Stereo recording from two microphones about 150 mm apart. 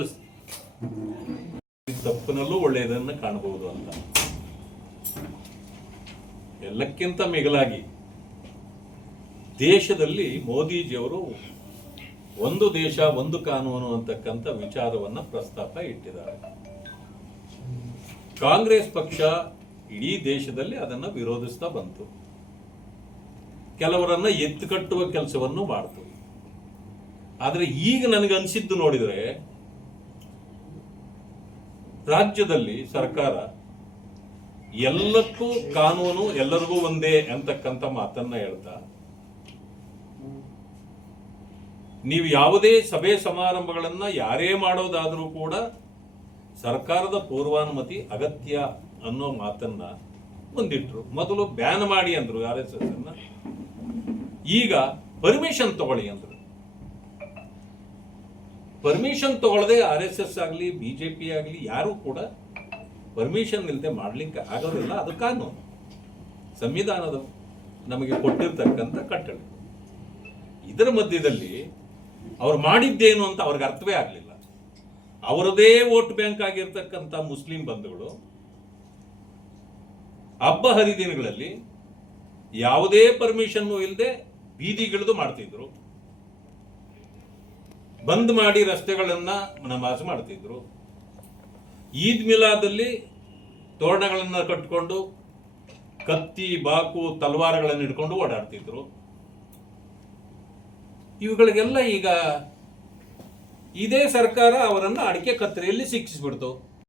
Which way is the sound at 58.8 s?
5° right (ahead or behind).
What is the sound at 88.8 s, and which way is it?
A man's voice, 10° right (ahead or behind).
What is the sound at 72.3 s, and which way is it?
A man's voice, 5° right (ahead or behind).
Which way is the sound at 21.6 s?
10° right (ahead or behind).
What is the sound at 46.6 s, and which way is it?
A man's voice, 5° right (ahead or behind).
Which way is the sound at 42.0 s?
Centre (ahead or behind).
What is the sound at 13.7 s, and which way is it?
A man's voice, 10° right (ahead or behind).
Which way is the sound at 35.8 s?
5° right (ahead or behind).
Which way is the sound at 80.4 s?
5° right (ahead or behind).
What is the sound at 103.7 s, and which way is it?
Speech, 5° right (ahead or behind).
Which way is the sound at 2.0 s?
20° right (ahead or behind).